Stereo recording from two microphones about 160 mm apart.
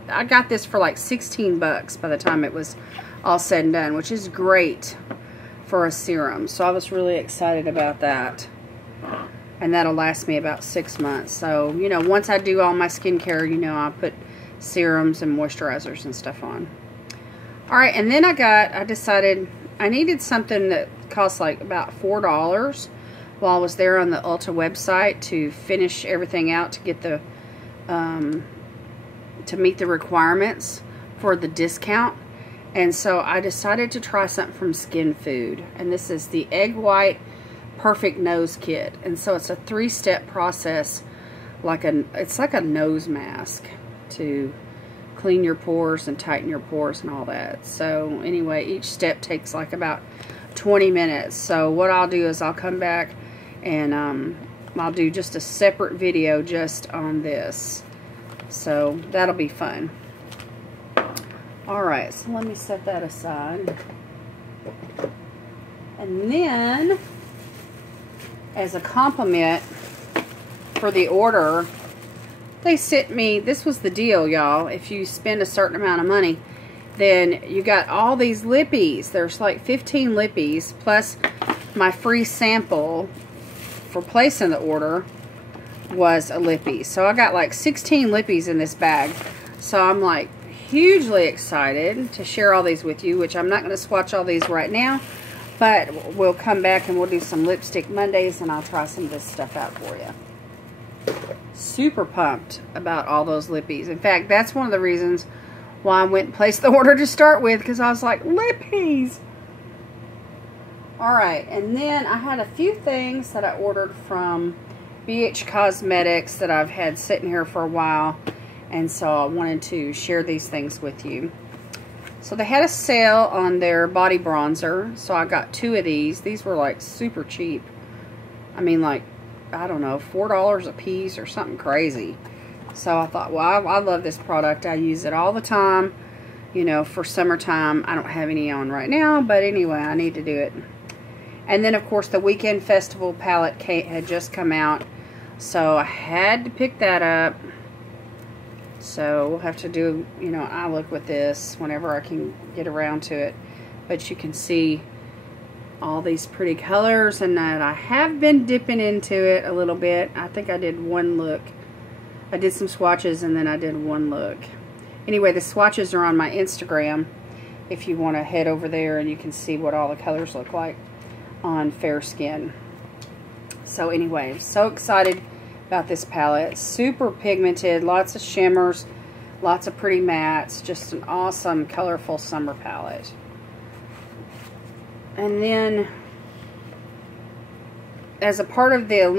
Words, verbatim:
I got this for like sixteen bucks by the time it was all said and done, which is great for a serum. So I was really excited about that. And that'll last me about six months. So, you know, once I do all my skincare, you know, I put serums and moisturizers and stuff on. Alright, and then I got, I decided I needed something that cost like about four dollars while I was there on the Ulta website to finish everything out to get the, um, to meet the requirements for the discount. And so I decided to try something from Skin Food. And this is the Egg White Perfect Nose Kit. And so it's a three-step process, like a, it's like a nose mask to clean your pores and tighten your pores and all that. So anyway, each step takes like about twenty minutes. So what I'll do is I'll come back and um, I'll do just a separate video just on this. So that'll be fun. Alright, so let me set that aside. And then, as a compliment for the order, they sent me, this was the deal, y'all. If you spend a certain amount of money, then you got all these lippies. There's like fifteen lippies, plus my free sample for placing the order was a lippy. So I got like sixteen lippies in this bag. So I'm like hugely excited to share all these with you, which I'm not going to swatch all these right now. But we'll come back and we'll do some Lipstick Mondays and I'll try some of this stuff out for you. Super pumped about all those lippies. In fact, that's one of the reasons why I went and placed the order to start with, because I was like, lippies! Alright, and then I had a few things that I ordered from B H Cosmetics that I've had sitting here for a while. And so I wanted to share these things with you. So they had a sale on their body bronzer. So I got two of these. These were like super cheap. I mean, like, I don't know, four dollars a piece or something crazy. So I thought, well, I, I love this product. I use it all the time. You know, for summertime. I don't have any on right now. But anyway, I need to do it. And then, of course, the Weekend Festival palette had just come out. So I had to pick that up. So we'll have to do, you know, eye look with this whenever I can get around to it. But you can see all these pretty colors, and that I have been dipping into it a little bit. I think I did one look. I did some swatches and then I did one look. Anyway, the swatches are on my Instagram if you want to head over there and you can see what all the colors look like on fair skin. So anyway, so excited about this palette. Super pigmented, lots of shimmers, lots of pretty mattes, just an awesome colorful summer palette. And then as a part of the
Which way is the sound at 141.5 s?
10° left (ahead or behind).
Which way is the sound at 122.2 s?
5° left (ahead or behind).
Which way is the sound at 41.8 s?
5° right (ahead or behind).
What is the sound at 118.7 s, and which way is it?
Speech, 15° left (ahead or behind).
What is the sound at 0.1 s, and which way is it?
A woman's voice, centre (ahead or behind).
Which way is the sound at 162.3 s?
15° right (ahead or behind).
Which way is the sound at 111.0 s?
25° left (ahead or behind).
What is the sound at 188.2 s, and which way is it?
Speech, 5° left (ahead or behind).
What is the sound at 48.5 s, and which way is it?
Speech, 5° right (ahead or behind).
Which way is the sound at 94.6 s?
10° left (ahead or behind).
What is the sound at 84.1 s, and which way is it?
Speech, centre (ahead or behind).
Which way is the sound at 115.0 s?
10° left (ahead or behind).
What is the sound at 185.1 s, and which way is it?
Speech, 10° left (ahead or behind).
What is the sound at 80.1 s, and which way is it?
Speech, 5° right (ahead or behind).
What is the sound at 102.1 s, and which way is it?
Speech, 10° left (ahead or behind).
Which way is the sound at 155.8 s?
10° right (ahead or behind).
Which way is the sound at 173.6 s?
10° left (ahead or behind).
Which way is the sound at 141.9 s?
5° left (ahead or behind).